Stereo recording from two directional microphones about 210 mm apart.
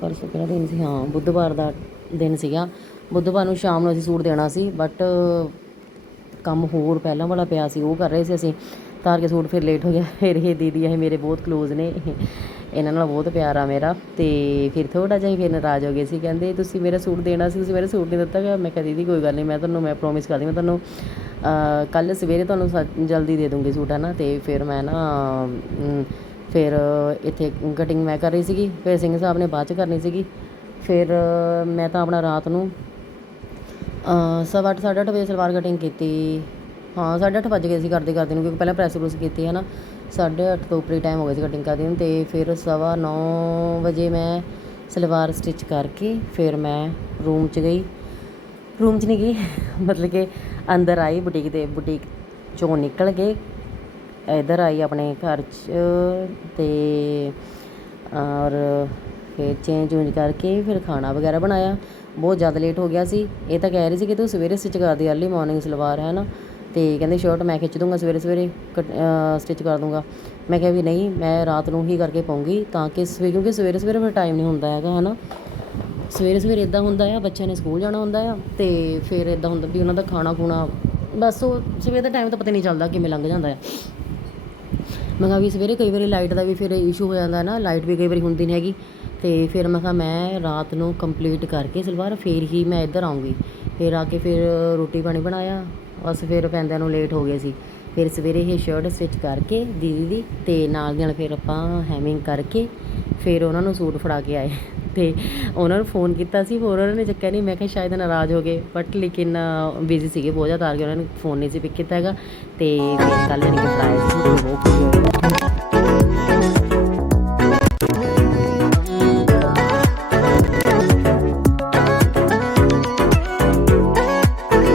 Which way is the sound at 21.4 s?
5° left (ahead or behind).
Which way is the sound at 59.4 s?
5° left (ahead or behind).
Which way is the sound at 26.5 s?
Centre (ahead or behind).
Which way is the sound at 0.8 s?
Centre (ahead or behind).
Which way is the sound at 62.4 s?
5° left (ahead or behind).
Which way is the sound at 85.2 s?
20° left (ahead or behind).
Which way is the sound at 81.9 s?
35° left (ahead or behind).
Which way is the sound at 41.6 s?
5° right (ahead or behind).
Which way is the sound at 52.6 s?
5° left (ahead or behind).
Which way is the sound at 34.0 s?
Centre (ahead or behind).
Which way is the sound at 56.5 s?
5° left (ahead or behind).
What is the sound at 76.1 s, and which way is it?
Speech, 35° left (ahead or behind).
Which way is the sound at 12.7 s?
Centre (ahead or behind).